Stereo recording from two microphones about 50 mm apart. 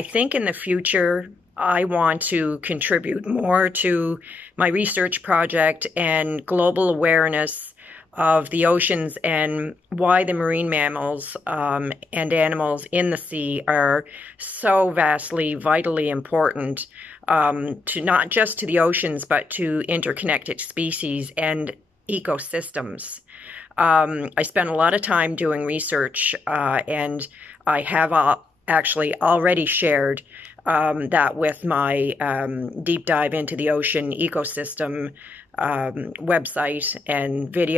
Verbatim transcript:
I think in the future, I want to contribute more to my research project and global awareness of the oceans and why the marine mammals um, and animals in the sea are so vastly, vitally important um, to not just to the oceans, but to interconnected species and ecosystems. Um, I spent a lot of time doing research, uh, and I have uh, actually already shared um, that with my um, deep dive into the ocean ecosystem um, website and video.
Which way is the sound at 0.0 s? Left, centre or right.
Right.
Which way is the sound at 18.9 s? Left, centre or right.
Right.